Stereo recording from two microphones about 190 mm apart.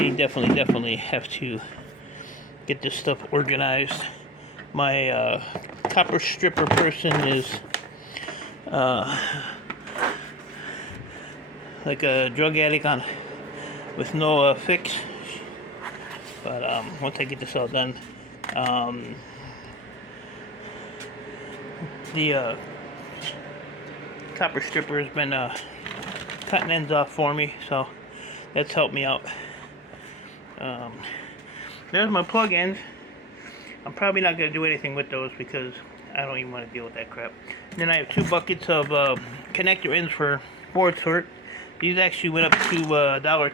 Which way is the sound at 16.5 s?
40° left (ahead or behind).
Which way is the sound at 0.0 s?
35° left (ahead or behind).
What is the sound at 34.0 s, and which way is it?
Speech, 10° left (ahead or behind).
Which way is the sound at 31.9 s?
20° left (ahead or behind).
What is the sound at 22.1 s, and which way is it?
Speech, 30° left (ahead or behind).